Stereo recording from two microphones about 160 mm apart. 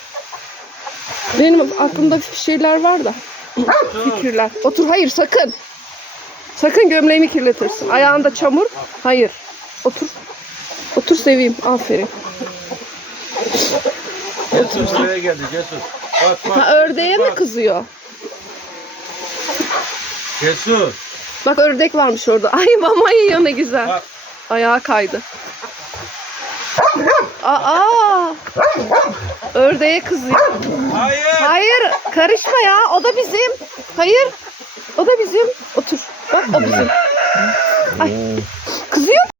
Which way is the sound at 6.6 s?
10° left (ahead or behind).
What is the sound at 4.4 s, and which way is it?
Speech, 25° left (ahead or behind).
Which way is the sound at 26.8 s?
5° left (ahead or behind).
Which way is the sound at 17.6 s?
25° left (ahead or behind).